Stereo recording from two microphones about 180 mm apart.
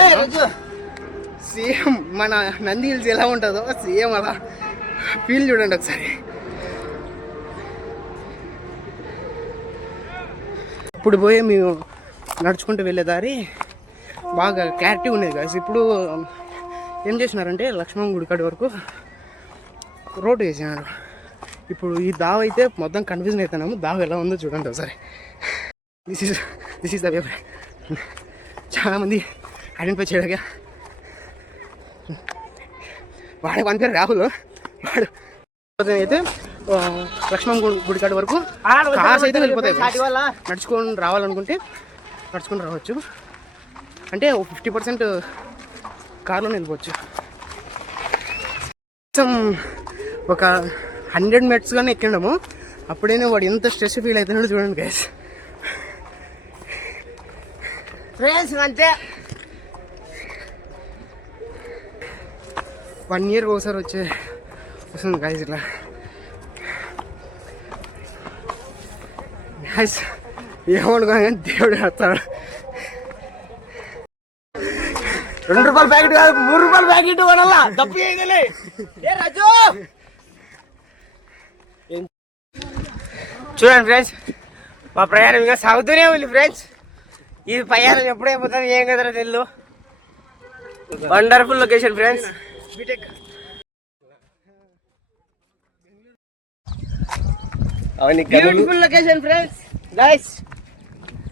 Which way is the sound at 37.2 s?
Centre (ahead or behind).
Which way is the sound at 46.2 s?
10° right (ahead or behind).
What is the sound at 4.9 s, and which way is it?
Speech, 5° right (ahead or behind).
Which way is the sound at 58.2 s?
25° left (ahead or behind).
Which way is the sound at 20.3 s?
Centre (ahead or behind).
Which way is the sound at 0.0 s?
30° left (ahead or behind).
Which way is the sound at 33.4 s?
5° right (ahead or behind).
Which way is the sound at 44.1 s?
5° right (ahead or behind).